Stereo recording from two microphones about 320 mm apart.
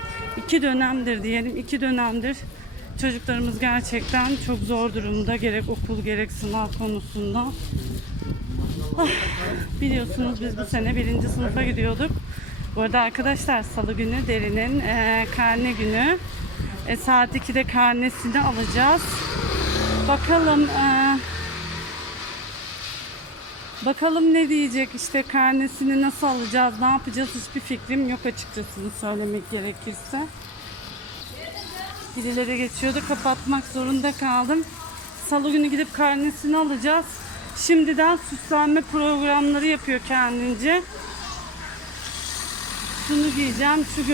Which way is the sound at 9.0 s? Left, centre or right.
Right.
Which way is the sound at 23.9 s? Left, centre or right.
Centre.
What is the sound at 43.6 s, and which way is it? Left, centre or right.
Speech, right.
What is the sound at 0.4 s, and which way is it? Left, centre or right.
Speech, right.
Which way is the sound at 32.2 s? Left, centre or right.
Centre.